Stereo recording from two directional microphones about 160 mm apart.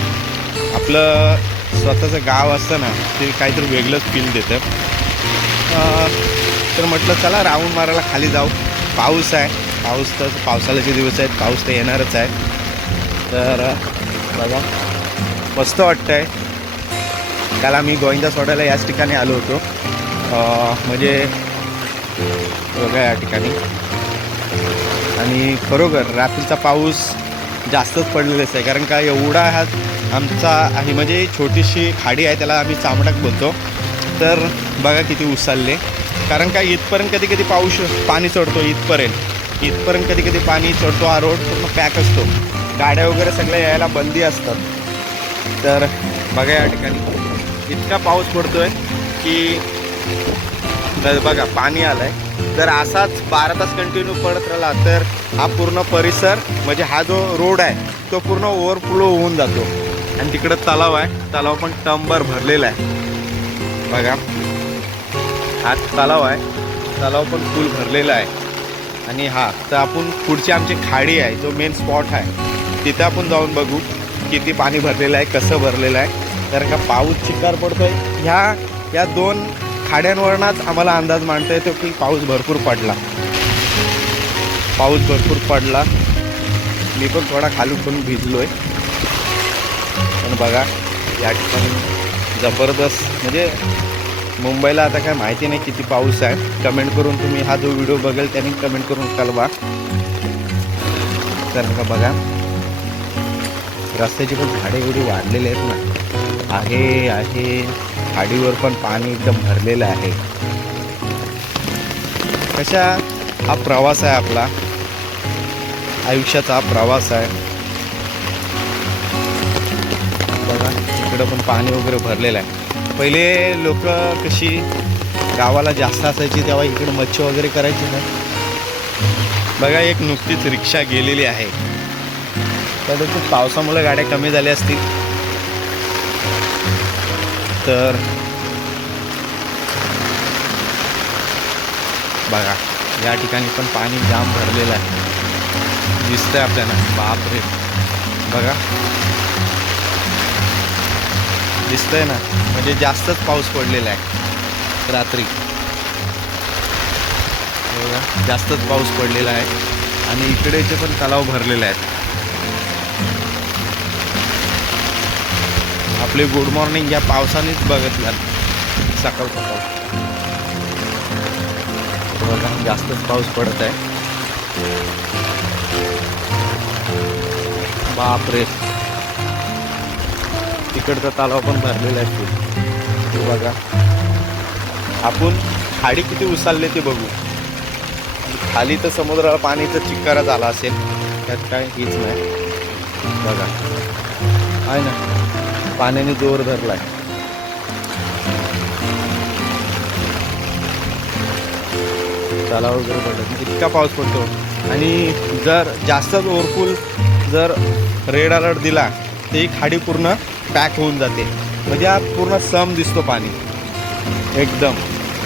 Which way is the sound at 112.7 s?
10° right (ahead or behind).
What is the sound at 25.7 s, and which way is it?
Speech, 10° right (ahead or behind).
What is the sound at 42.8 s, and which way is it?
Speech, 10° right (ahead or behind).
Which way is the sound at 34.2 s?
15° right (ahead or behind).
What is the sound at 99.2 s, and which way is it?
Speech, 5° left (ahead or behind).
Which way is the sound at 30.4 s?
Centre (ahead or behind).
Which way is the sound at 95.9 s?
Centre (ahead or behind).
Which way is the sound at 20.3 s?
15° right (ahead or behind).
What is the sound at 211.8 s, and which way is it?
Speech, 15° right (ahead or behind).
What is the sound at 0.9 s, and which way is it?
Speech, 10° right (ahead or behind).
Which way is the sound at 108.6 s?
10° right (ahead or behind).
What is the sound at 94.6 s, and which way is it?
Speech, centre (ahead or behind).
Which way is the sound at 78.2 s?
5° right (ahead or behind).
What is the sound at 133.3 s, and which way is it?
Speech, 15° right (ahead or behind).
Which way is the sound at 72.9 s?
5° right (ahead or behind).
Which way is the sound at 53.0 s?
Centre (ahead or behind).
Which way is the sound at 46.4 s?
5° right (ahead or behind).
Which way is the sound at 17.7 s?
15° right (ahead or behind).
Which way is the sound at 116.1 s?
Centre (ahead or behind).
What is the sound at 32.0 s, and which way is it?
Speech, centre (ahead or behind).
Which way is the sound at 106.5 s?
5° left (ahead or behind).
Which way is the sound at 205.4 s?
5° right (ahead or behind).